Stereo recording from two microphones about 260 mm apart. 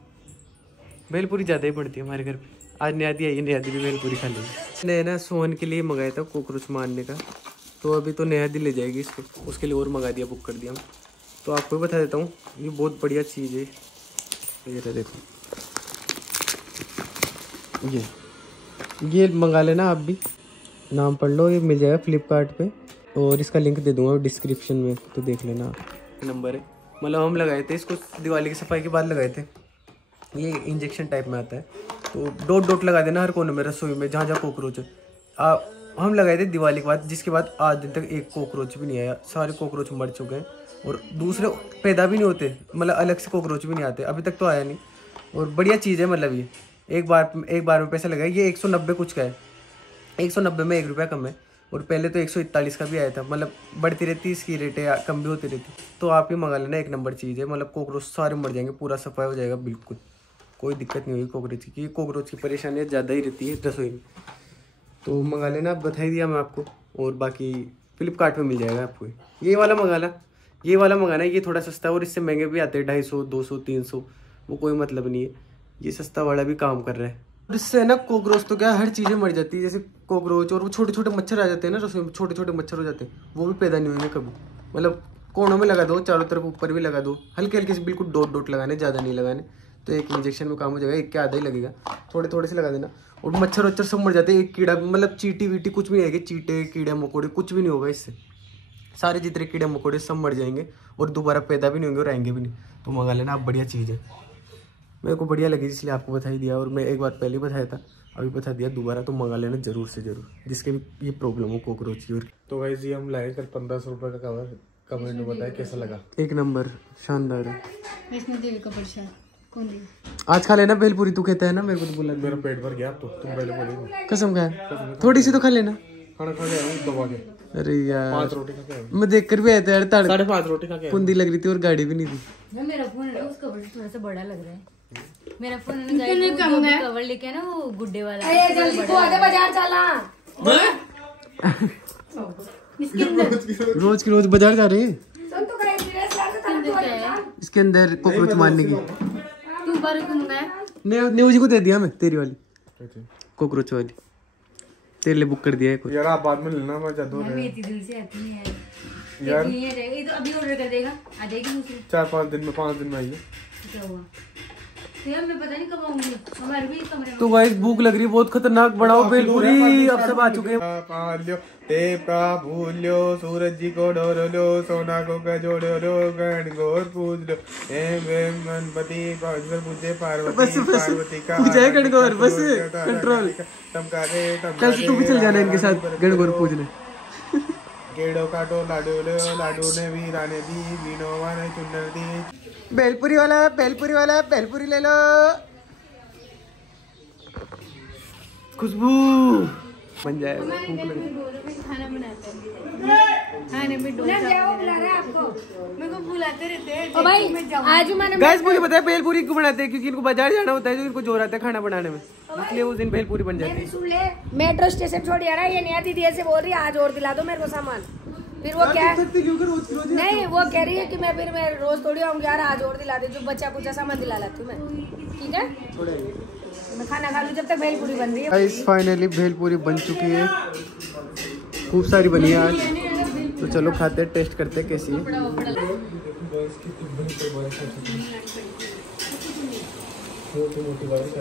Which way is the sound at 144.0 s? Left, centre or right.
Right.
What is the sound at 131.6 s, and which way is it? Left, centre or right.
Speech, centre.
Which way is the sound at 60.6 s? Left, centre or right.
Centre.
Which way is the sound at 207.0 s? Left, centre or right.
Centre.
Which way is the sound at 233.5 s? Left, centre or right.
Centre.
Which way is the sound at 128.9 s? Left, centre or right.
Centre.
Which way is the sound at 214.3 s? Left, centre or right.
Centre.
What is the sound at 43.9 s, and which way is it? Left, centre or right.
Speech, centre.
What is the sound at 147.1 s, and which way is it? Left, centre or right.
Speech, centre.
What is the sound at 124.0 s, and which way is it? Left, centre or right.
Speech, centre.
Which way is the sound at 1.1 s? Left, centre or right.
Centre.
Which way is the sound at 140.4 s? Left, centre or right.
Right.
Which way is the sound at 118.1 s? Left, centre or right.
Left.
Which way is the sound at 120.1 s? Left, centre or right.
Centre.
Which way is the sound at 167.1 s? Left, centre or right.
Centre.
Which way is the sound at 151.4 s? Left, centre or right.
Centre.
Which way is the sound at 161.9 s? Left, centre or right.
Centre.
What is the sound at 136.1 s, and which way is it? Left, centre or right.
Speech, centre.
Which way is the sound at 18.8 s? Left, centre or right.
Centre.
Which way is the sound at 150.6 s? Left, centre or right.
Centre.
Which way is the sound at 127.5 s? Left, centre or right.
Centre.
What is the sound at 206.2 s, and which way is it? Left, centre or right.
Speech, centre.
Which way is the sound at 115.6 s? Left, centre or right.
Centre.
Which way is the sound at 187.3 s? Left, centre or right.
Centre.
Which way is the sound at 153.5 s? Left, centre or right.
Centre.